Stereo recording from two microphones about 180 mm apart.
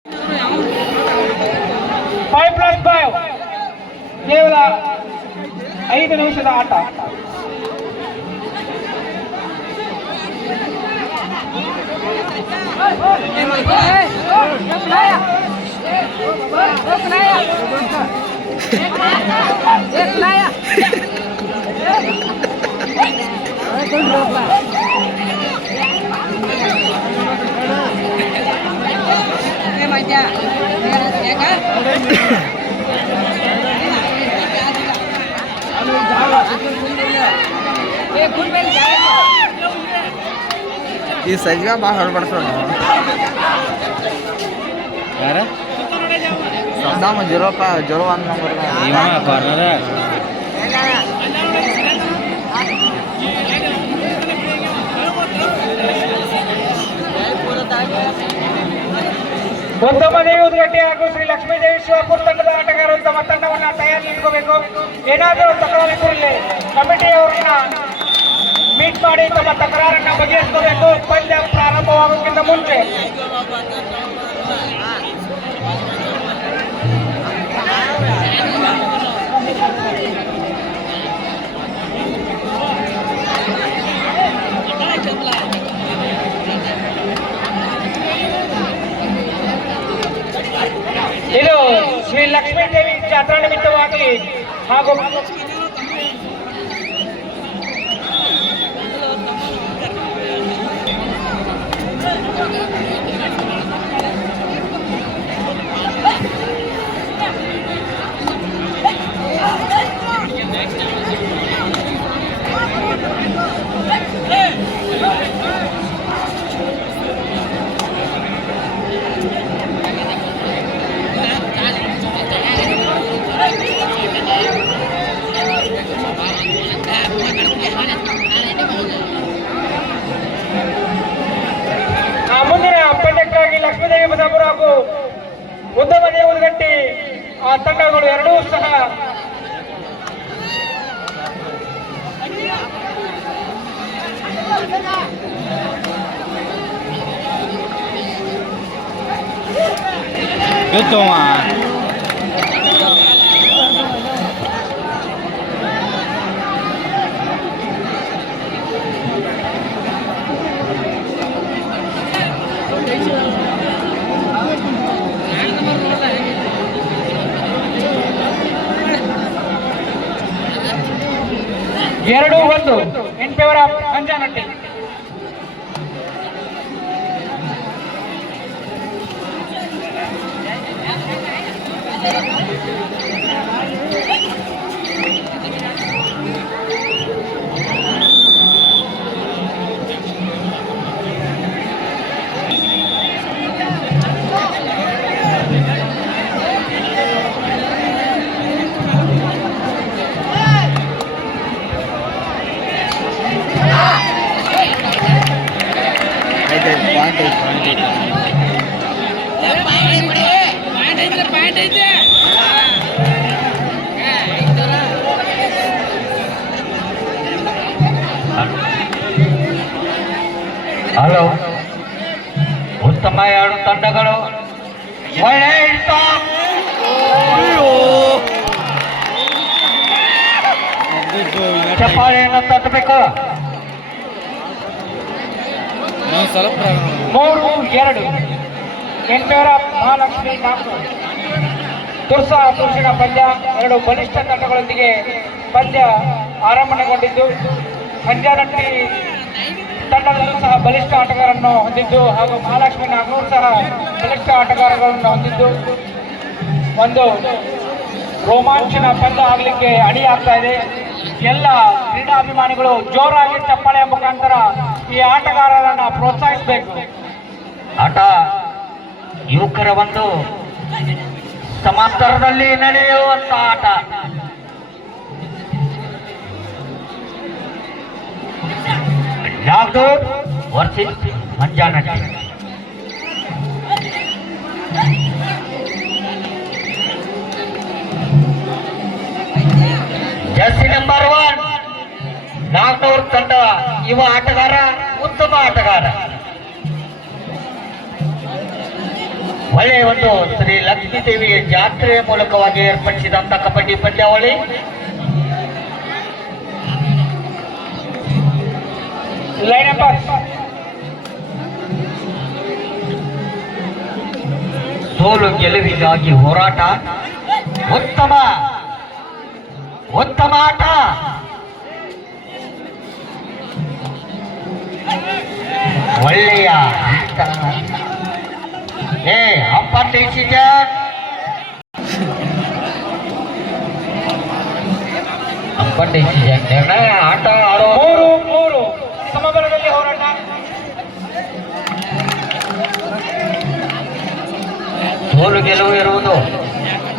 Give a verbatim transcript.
Five plus five ಕೇವಲ ಐದು ನಿಮಿಷದ ಆಟ. ಈ ಸಜ್ಜಾ ಭಾಳ ಹೊರಬಡ್ಸೋಣ ಯಾರ ಸದ್ದಾಮ ಜೀರೋ ಪ ಜೀರೋ ಒಂದು ನಂಬರ್ ಕಾರ್ನರ್ ಉತ್ತಮದೇವಿ ಉದ್ಗಟ್ಟಿ ಹಾಗೂ ಶ್ರೀ ಲಕ್ಷ್ಮೀದೇವಿ ಶಿವಪುರ ತಂಡದ ಆಟಗಾರರು ತಮ್ಮ ತಂಡವನ್ನು ತಯಾರಿ ಇಟ್ಕೋಬೇಕು. ಏನಾದರೂ ತಕರಾರಿದ್ದಲ್ಲಿ ಕಮಿಟಿಯವರನ್ನ ಮೀಟ್ ಮಾಡಿ ತಮ್ಮ ತಕರಾರನ್ನ ಬಗೆಹರಿಸಬೇಕು. ಪಂದ್ಯ ಪ್ರಾರಂಭವಾಗೋಕ್ಕಿಂತ ಮುಂಚೆ ಇದು ಶ್ರೀ ಲಕ್ಷ್ಮೀದೇವಿ ಜಾತ್ರಾ ನಿಮಿತ್ತವಾಗಿ ಹಾಗೂ ಲಕ್ಷ್ಮೀದೇವಿ ಬದಾಪುರ ಹಾಗೂ ಉದ್ದಮದೇವಿ ಉದ್ಗಟ್ಟಿ ಆ ತಂಡಗಳು ಎರಡೂ ಸಹ ಎರಡು ಒಂದು ಇನ್ ಫೇವರ್ ಆಫ್ ಅಂಜಾನಟ್ಟಿ. హలో ఉత్తమయ్య ఆడు తండగడు చెప్పాలి ತಟ್ಟಬೇಕು ಮೂರು ಎರಡು ಎಂಟರ ಮಹಾಲಕ್ಷ್ಮಿ ನಾಲ್ಕು ತುರ್ಸ ತುರ್ಸಿನ ಪಂದ್ಯ ಎರಡು ಬಲಿಷ್ಠ ತಂಡಗಳೊಂದಿಗೆ ಪಂದ್ಯ ಆರಂಭಗೊಂಡಿದ್ದು ಮಂಜಾನಟ್ಟಿ ತಂಡದಲ್ಲೂ ಸಹ ಬಲಿಷ್ಠ ಆಟಗಾರರನ್ನು ಹೊಂದಿದ್ದು ಹಾಗೂ ಮಹಾಲಕ್ಷ್ಮಿ ನಾಗೂರು ಸಹ ಬಲಿಷ್ಠ ಆಟಗಾರಗಳನ್ನು ಹೊಂದಿದ್ದು ಒಂದು ರೋಮಾಂಚನ ಪಂದ್ಯ ಆಗಲಿಕ್ಕೆ ಅಣಿಯಾಗ್ತಾ ಇದೆ. ಎಲ್ಲ ಕ್ರೀಡಾಭಿಮಾನಿಗಳು ಜೋರಾಗಿ ಚಪ್ಪಾಳೆಯ ಮುಖಾಂತರ ಈ ಆಟಗಾರರನ್ನ ಪ್ರೋತ್ಸಾಹಿಸಬೇಕು. ಆಟ ಯುವಕರ ಒಂದು ಸಮಾಂತರದಲ್ಲಿ ನಡೆಯುವಂತ ಆಟ. Nagur versus ಮಂಜಾನಟ್ಟಿ. Jersey number one Nagur ತಂಡ. ಯುವ ಆಟಗಾರ, ಉತ್ತಮ ಆಟಗಾರ, ಒಳ್ಳೆಯ ಒಂದು ಶ್ರೀ ಲಕ್ಷ್ಮೀ ದೇವಿಯ ಜಾತ್ರೆಯ ಮೂಲಕವಾಗಿ ಏರ್ಪಡಿಸಿದಂತ ಕಬಡ್ಡಿ ಪಂದ್ಯಾವಳಿ. ಲೈನ್ ಪಾಸ್ ಸೋಲು ಗೆಲುವಿಗಾಗಿ ಹೋರಾಟ. ಉತ್ತಮ ಉತ್ತಮ ಆಟ. ಒಳ್ಳೆಯ ಏ ಅಂಪೈರ್ ಡಿಸಿಷನ್. ಅಂಪೈರ್ ಡಿಸಿಷನ್ ನಿರ್ಣಯ. ಆಟ ಆಡೋ ಮೂರು ಮೂರು ಸಮಬಲದಲ್ಲಿ ಹೋರಾಟ. ಸೋಲು ಗೆಲುವು ಇರುವುದು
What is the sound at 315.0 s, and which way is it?
A man's voice, 5° left (ahead or behind).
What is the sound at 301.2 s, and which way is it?
Speech, 75° left (ahead or behind).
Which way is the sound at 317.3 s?
5° left (ahead or behind).